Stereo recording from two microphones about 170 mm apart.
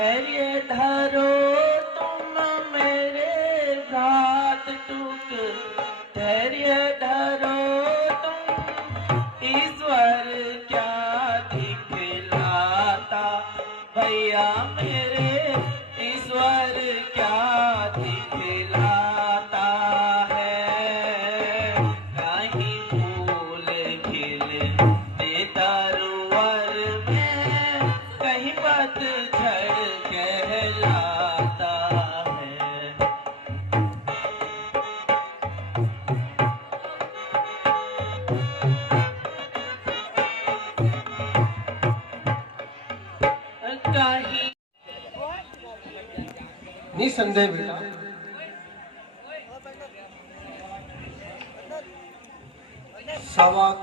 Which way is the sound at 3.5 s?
35° right (ahead or behind).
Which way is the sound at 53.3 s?
35° right (ahead or behind).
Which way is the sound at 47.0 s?
35° right (ahead or behind).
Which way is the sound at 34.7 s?
35° right (ahead or behind).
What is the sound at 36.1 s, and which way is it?
Tabla, 35° right (ahead or behind).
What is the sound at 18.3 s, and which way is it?
Music, 35° right (ahead or behind).